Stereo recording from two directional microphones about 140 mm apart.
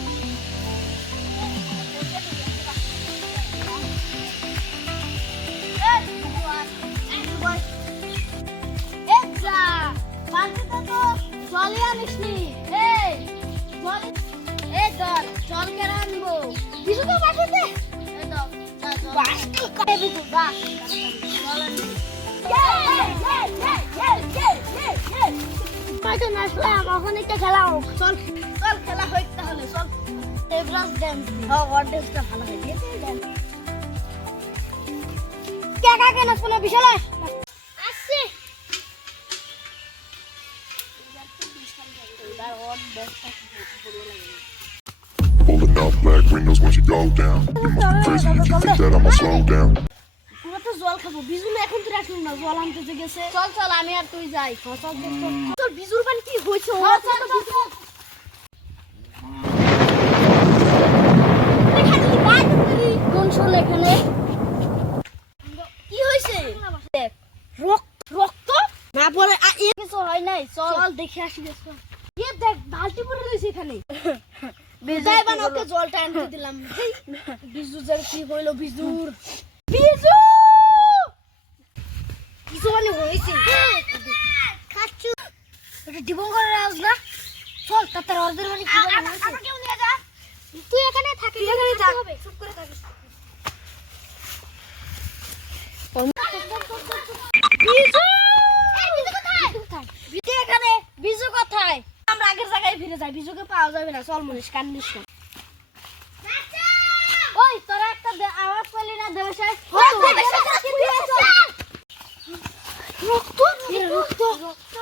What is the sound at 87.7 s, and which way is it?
Speech, 5° left (ahead or behind).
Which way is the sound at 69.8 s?
30° right (ahead or behind).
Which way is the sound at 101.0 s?
35° right (ahead or behind).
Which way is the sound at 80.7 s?
10° right (ahead or behind).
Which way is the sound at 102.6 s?
30° right (ahead or behind).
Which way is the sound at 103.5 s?
20° right (ahead or behind).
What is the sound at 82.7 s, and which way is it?
A child's voice, 50° left (ahead or behind).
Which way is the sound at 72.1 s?
5° right (ahead or behind).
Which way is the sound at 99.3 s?
Centre (ahead or behind).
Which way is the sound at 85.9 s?
Centre (ahead or behind).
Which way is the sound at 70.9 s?
50° right (ahead or behind).